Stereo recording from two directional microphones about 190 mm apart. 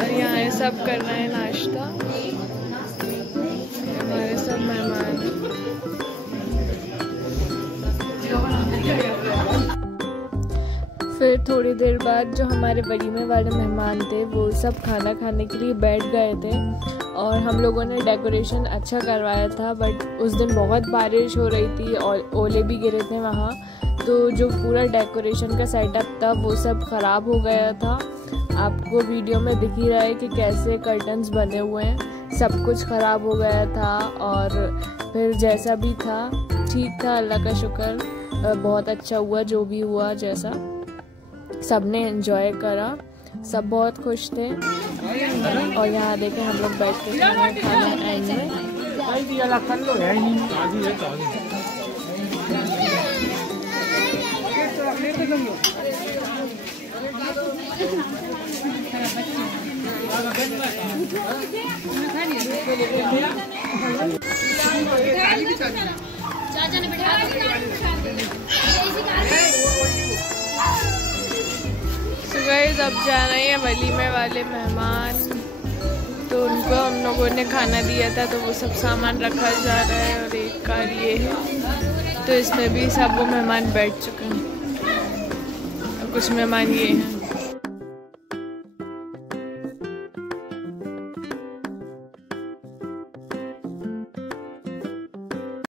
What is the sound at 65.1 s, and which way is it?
Speech, 45° right (ahead or behind).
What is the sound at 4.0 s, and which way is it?
Music, centre (ahead or behind).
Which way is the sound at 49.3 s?
20° right (ahead or behind).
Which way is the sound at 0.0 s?
5° right (ahead or behind).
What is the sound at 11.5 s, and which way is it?
Speech, 30° left (ahead or behind).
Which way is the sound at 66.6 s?
55° right (ahead or behind).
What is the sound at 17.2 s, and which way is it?
Music, 30° left (ahead or behind).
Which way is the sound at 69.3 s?
50° right (ahead or behind).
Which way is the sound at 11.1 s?
25° left (ahead or behind).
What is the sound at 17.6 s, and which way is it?
Speech, 20° left (ahead or behind).